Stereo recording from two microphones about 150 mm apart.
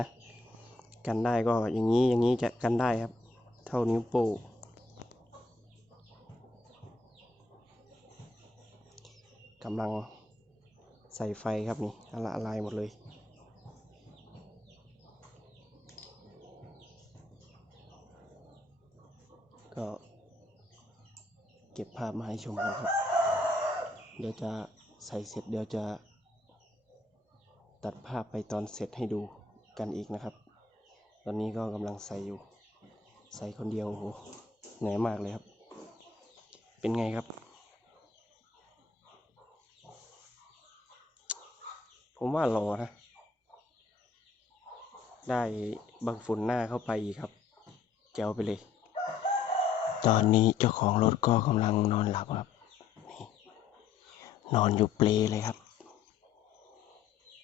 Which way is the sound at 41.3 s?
10° right (ahead or behind).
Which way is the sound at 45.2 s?
5° right (ahead or behind).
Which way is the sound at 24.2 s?
Centre (ahead or behind).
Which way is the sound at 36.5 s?
5° right (ahead or behind).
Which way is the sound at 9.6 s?
Centre (ahead or behind).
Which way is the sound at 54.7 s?
35° left (ahead or behind).